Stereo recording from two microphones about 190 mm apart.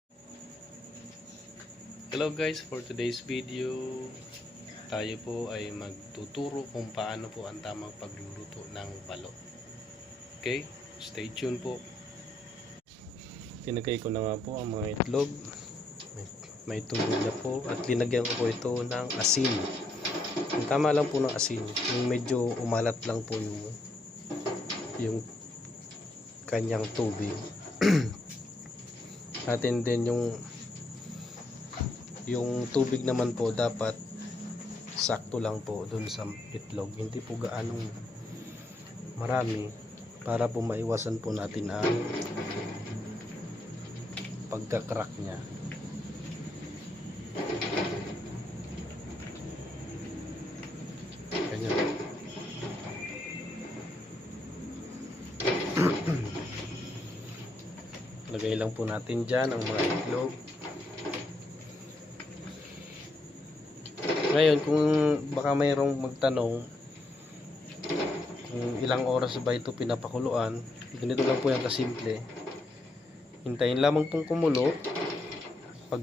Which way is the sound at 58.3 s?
5° right (ahead or behind).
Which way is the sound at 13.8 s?
25° right (ahead or behind).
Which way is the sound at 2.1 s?
Centre (ahead or behind).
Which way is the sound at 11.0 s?
Centre (ahead or behind).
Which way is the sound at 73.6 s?
Centre (ahead or behind).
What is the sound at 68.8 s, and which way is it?
A man's voice, centre (ahead or behind).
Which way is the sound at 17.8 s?
5° left (ahead or behind).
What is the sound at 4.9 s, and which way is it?
Speech, centre (ahead or behind).